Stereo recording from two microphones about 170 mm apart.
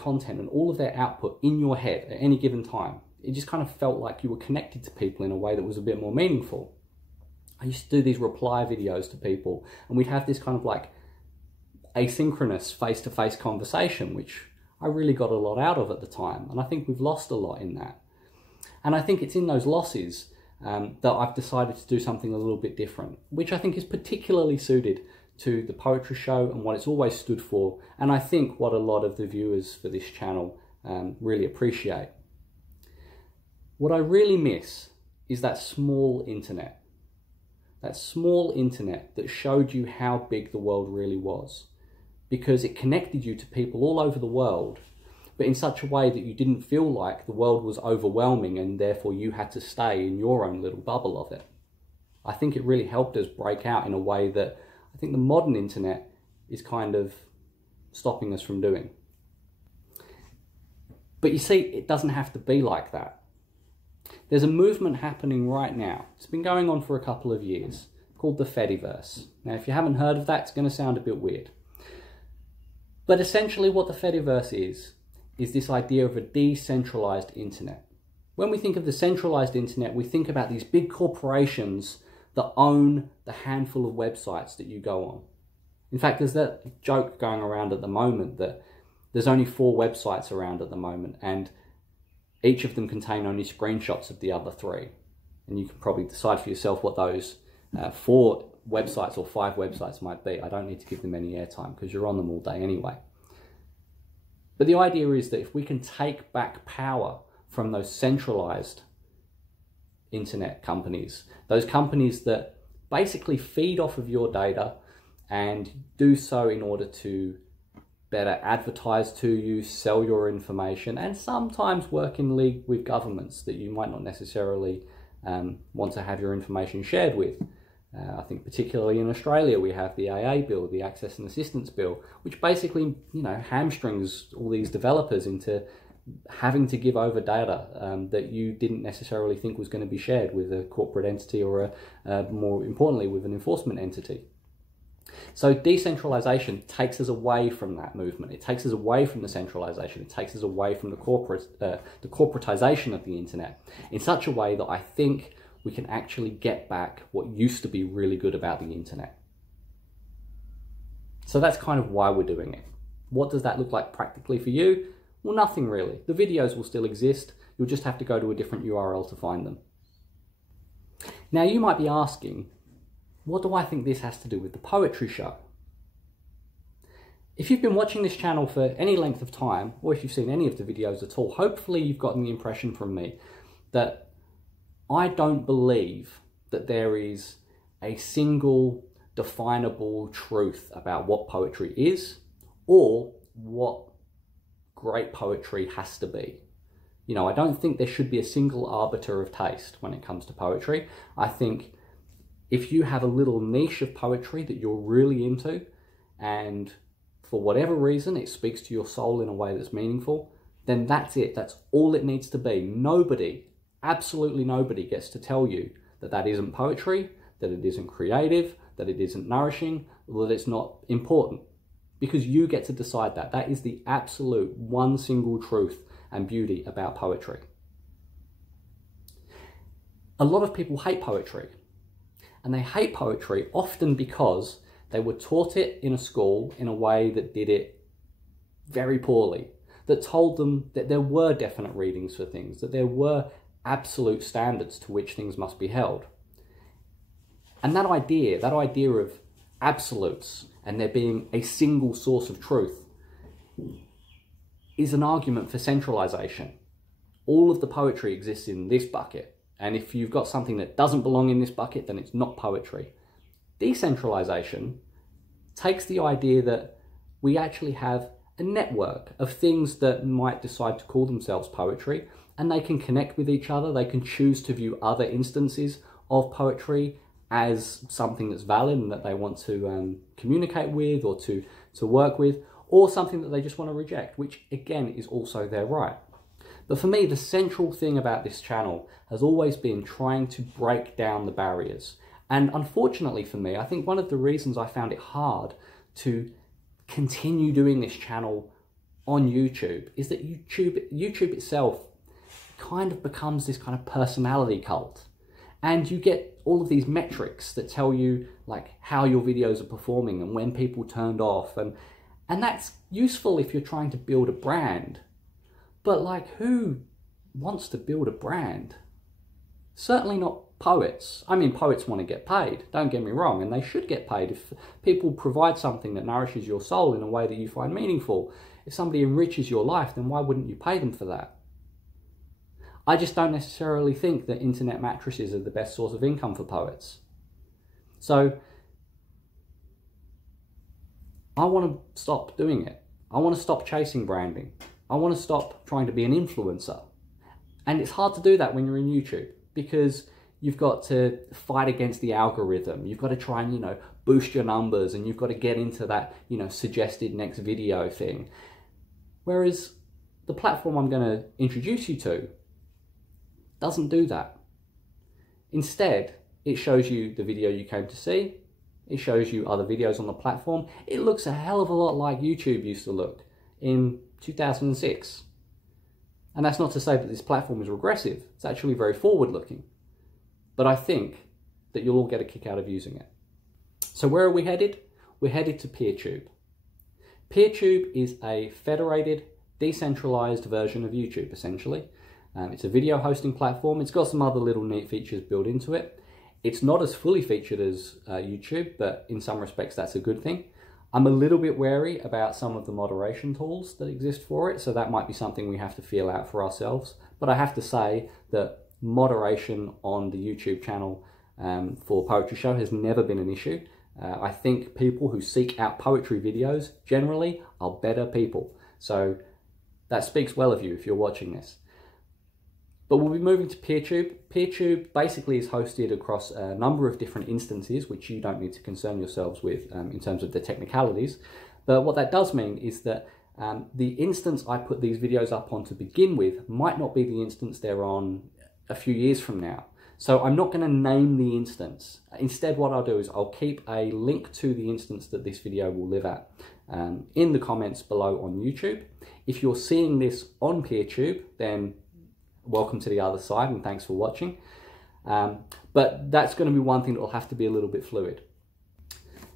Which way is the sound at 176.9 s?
Centre (ahead or behind).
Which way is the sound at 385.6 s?
Centre (ahead or behind).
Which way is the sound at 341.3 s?
Centre (ahead or behind).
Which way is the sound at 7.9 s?
Centre (ahead or behind).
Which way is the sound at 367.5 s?
Centre (ahead or behind).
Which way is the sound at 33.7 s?
Centre (ahead or behind).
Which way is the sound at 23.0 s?
Centre (ahead or behind).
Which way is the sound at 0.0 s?
Centre (ahead or behind).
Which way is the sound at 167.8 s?
Centre (ahead or behind).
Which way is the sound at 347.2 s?
Centre (ahead or behind).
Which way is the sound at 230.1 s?
Centre (ahead or behind).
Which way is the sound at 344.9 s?
Centre (ahead or behind).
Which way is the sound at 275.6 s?
5° left (ahead or behind).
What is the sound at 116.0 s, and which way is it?
Speech, centre (ahead or behind).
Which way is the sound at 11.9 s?
Centre (ahead or behind).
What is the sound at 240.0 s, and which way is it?
Speech, centre (ahead or behind).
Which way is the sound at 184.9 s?
Centre (ahead or behind).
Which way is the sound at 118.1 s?
Centre (ahead or behind).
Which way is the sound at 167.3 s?
Centre (ahead or behind).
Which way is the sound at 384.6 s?
Centre (ahead or behind).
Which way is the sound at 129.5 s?
Centre (ahead or behind).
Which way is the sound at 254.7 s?
Centre (ahead or behind).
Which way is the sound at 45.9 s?
Centre (ahead or behind).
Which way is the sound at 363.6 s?
Centre (ahead or behind).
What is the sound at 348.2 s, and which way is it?
Speech, centre (ahead or behind).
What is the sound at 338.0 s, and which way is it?
Speech, centre (ahead or behind).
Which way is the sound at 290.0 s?
Centre (ahead or behind).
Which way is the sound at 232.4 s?
Centre (ahead or behind).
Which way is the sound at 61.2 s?
Centre (ahead or behind).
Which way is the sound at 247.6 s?
Centre (ahead or behind).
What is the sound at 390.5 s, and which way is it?
Speech, centre (ahead or behind).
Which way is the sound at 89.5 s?
Centre (ahead or behind).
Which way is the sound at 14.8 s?
Centre (ahead or behind).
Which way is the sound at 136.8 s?
Centre (ahead or behind).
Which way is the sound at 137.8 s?
Centre (ahead or behind).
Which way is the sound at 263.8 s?
Centre (ahead or behind).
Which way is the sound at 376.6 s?
Centre (ahead or behind).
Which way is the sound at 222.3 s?
5° left (ahead or behind).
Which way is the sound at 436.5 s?
Centre (ahead or behind).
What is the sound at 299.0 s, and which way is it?
Speech, centre (ahead or behind).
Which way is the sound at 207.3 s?
Centre (ahead or behind).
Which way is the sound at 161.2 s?
Centre (ahead or behind).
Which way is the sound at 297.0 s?
Centre (ahead or behind).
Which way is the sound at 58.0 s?
Centre (ahead or behind).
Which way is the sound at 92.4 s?
Centre (ahead or behind).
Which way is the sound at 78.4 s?
Centre (ahead or behind).